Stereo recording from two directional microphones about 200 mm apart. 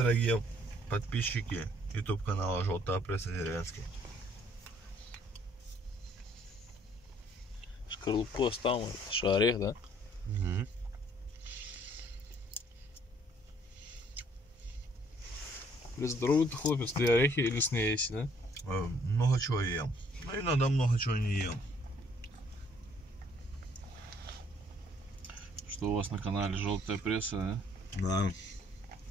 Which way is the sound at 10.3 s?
10° right (ahead or behind).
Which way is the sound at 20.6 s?
35° left (ahead or behind).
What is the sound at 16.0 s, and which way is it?
Speech, 15° left (ahead or behind).